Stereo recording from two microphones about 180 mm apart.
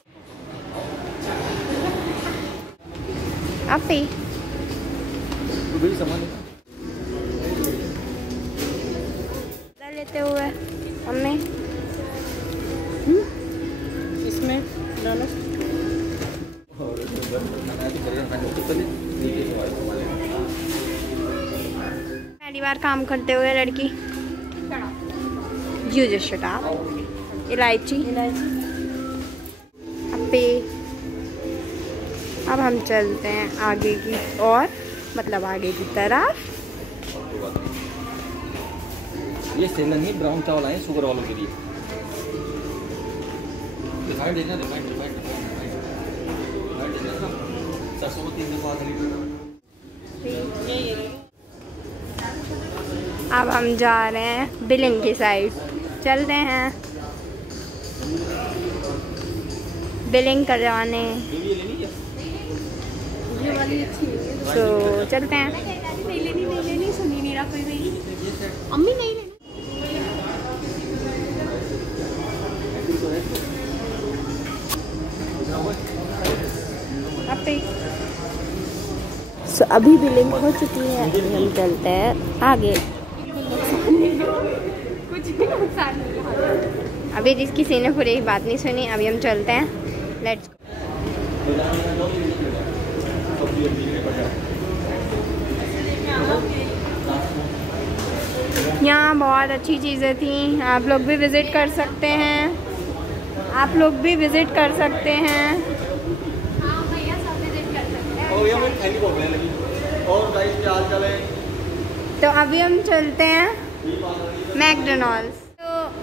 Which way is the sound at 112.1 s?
15° right (ahead or behind).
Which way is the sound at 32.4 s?
5° right (ahead or behind).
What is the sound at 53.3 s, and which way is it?
A woman's voice, 5° right (ahead or behind).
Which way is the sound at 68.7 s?
20° right (ahead or behind).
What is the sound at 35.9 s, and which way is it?
Speech, 5° right (ahead or behind).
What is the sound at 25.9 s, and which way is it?
Speech, 5° right (ahead or behind).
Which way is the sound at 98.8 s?
15° right (ahead or behind).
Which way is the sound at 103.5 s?
5° right (ahead or behind).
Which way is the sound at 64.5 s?
10° right (ahead or behind).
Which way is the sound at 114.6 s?
5° right (ahead or behind).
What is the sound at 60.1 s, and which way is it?
A woman's voice, 5° right (ahead or behind).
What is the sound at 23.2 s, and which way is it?
Speech, 5° right (ahead or behind).